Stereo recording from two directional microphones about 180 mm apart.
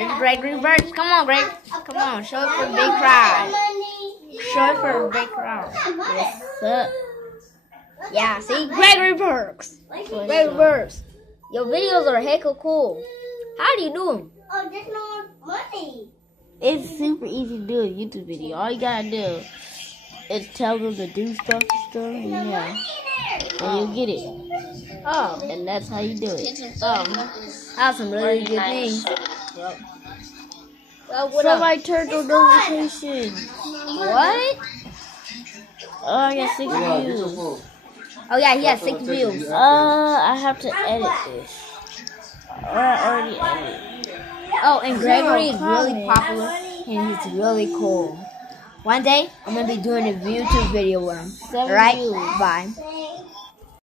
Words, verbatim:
Greg, reverse. Come on, Greg. Come on, show it for the big crowd. Show it for the big crowd. What's up? Yeah, see? Gregory Burks. Gregory Burks. Your videos are hecka cool. How do you do them? Oh, there's no money. It's super easy to do a YouTube video. All you gotta do is tell them to do stuff and stuff, and yeah, and you'll get it. Oh, and that's how you do it. Oh, that's some really good things. Yep. Well, what Somebody turned on notifications. What? Oh, I got six views. Oh yeah, he has six views. Uh, I have to edit this. Or I already edited. Oh, and Gregory is really popular, and he's really cool. One day, I'm gonna be doing a YouTube video with him. Alright, bye.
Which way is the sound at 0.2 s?
5° left (ahead or behind).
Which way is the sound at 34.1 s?
5° left (ahead or behind).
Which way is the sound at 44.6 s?
5° left (ahead or behind).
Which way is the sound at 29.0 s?
25° left (ahead or behind).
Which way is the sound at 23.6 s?
5° left (ahead or behind).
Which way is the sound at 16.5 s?
10° right (ahead or behind).